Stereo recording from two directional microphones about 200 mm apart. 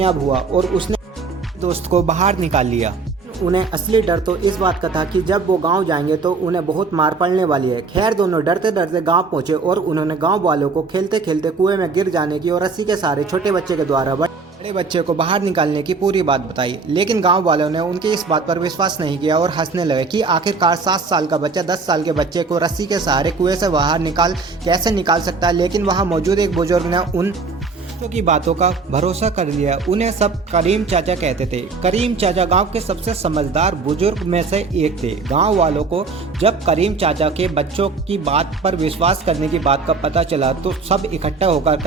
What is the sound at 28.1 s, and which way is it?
Speech, 35° right (ahead or behind).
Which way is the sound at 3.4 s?
25° right (ahead or behind).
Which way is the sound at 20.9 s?
20° right (ahead or behind).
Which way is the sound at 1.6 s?
30° right (ahead or behind).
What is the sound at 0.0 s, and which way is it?
Speech, 30° right (ahead or behind).